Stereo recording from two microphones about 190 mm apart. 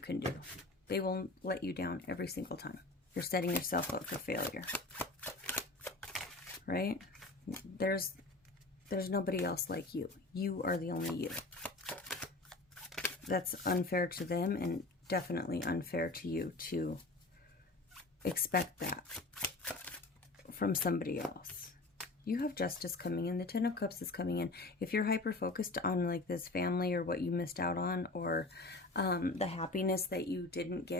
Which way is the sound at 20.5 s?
50° left (ahead or behind).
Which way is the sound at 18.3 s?
50° left (ahead or behind).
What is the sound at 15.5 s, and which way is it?
Speech, 55° left (ahead or behind).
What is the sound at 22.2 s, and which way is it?
Speech, 50° left (ahead or behind).